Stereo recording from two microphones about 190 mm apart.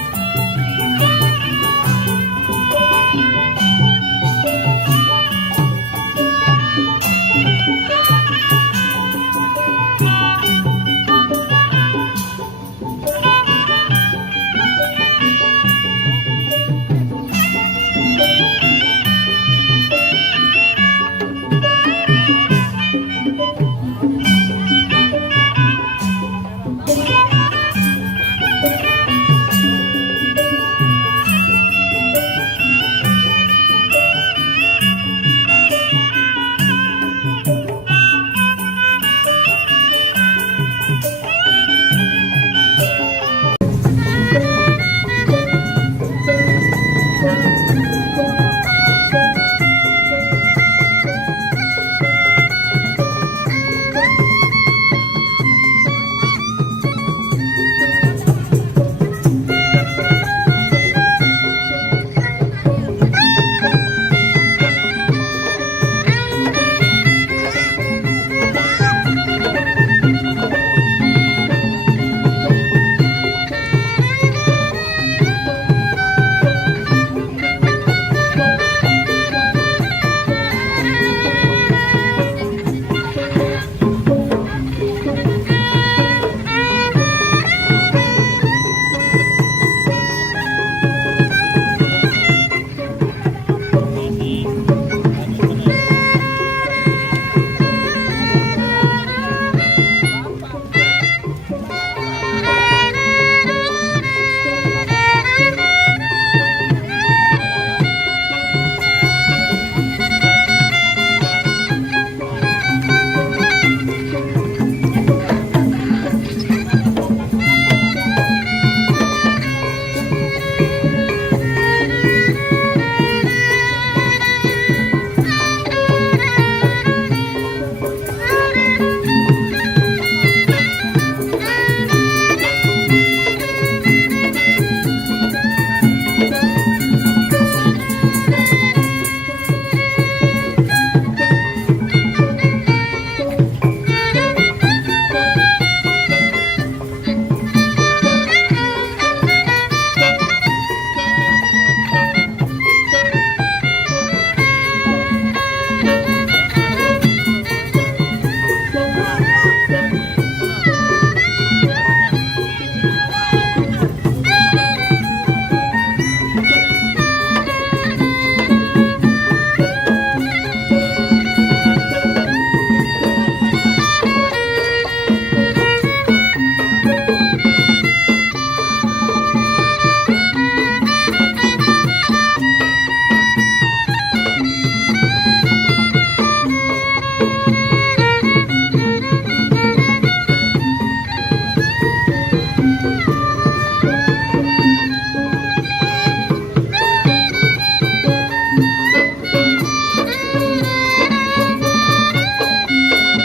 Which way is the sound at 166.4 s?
10° right (ahead or behind).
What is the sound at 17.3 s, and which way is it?
Music, 35° right (ahead or behind).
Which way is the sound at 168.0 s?
10° right (ahead or behind).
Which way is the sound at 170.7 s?
5° right (ahead or behind).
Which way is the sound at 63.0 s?
15° right (ahead or behind).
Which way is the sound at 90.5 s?
10° right (ahead or behind).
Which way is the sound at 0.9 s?
30° right (ahead or behind).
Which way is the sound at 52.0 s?
10° right (ahead or behind).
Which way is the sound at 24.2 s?
40° right (ahead or behind).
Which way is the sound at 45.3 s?
5° right (ahead or behind).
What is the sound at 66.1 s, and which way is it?
Music, 10° right (ahead or behind).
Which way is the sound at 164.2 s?
5° right (ahead or behind).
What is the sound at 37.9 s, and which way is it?
Music, 35° right (ahead or behind).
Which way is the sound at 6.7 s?
35° right (ahead or behind).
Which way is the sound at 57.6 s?
20° right (ahead or behind).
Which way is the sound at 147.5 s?
Centre (ahead or behind).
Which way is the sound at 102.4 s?
Centre (ahead or behind).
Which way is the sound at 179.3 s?
5° right (ahead or behind).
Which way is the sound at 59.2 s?
15° right (ahead or behind).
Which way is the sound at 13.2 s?
30° right (ahead or behind).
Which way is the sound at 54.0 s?
15° right (ahead or behind).